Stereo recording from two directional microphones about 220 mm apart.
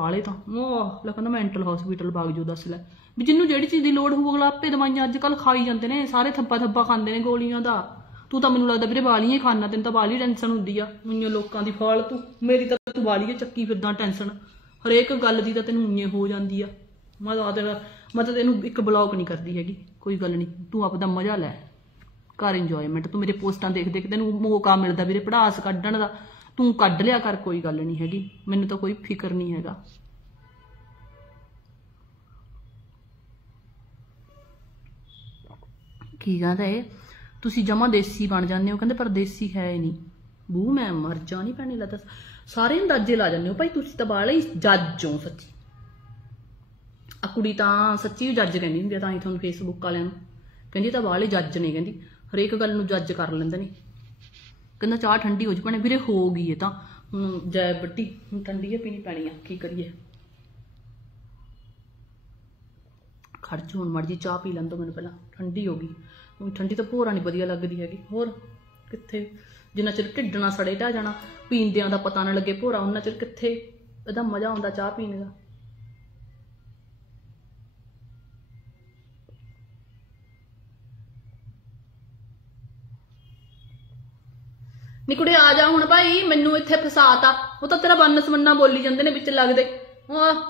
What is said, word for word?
वाले तो ओह ला कहना मैंटल हॉस्पिटल भाग जो दस लै भी जिन्हों जी चीज़ की लोड़ होऊ अगला आपे दवाइयां अजकल खाई जाते हैं सारे थप्पा थप्पा खाते हैं गोलियां का तू तो मैनू लगता वीरे बालियां ही खाना तेन तो बाली टेंशन होंगी आ उइयां लोगों की फालतू मेरी तो तू बाली चक्की फिरदा टेंशन हरेक गल की तो तेन उइयां हो जाती आ मैं तो तेरा मैं तो तेन एक ब्लॉक नहीं करती हैगी कोई गल नहीं तू आपदा मजा लै कर इंजॉयमेंट तू मेरे पोस्टां देख देख तेन मौका मिलता वीरे पढ़ास कड्ढण दा तू कढ़ लिया कर कोई गल नहीं हैगी मैनू तो कोई फिक्र नहीं हैगा की कहता है तुसी जमा देसी बन जाते हो कहते पर देसी है नहीं बू मैं मर जा नहीं भैने ला दस सारे अंदाजे ला जाने हो भाई तुसी तो बाले ही जज हो सच्ची आ कुड़ी तो सच्ची जज कहनी होंगी तां ही तुहानूं फेसबुक वालियां कहंदी तो बाले जज ने कहंदी हरेक गल नूं जज कर लैंदे ने कहंदा चाह ठंडी हो जी भैने वीरे हो गई है तां हुण जै बड्डी हुण ठंडी है पीनी पैनी आ की करिए खर्च हुण मर्जी चाह पी लैंदो मैनूं पहलां ठंडी हो गई ठंडी तो भोरा नहीं वधिया लगदी हैगी होर कित्थे जिन्ना चिर ढिड ना सड़े ढह जाना पींदियां दा पता ना लगे भोरा उन्ना चिर कित्थे इहदा मजा आउंदा चाह पीने का नी कुड़े आ जा हुण भाई मैनू इत्थे फसाता वो तो तेरा बन सवन्ना बोली जांदे ने विच लगदे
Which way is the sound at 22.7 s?
15° left (ahead or behind).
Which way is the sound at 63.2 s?
15° left (ahead or behind).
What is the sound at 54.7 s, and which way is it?
A woman's voice, 15° left (ahead or behind).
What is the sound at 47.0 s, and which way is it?
A woman's voice, 15° left (ahead or behind).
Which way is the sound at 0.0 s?
20° left (ahead or behind).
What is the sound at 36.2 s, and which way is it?
A woman's voice, 15° left (ahead or behind).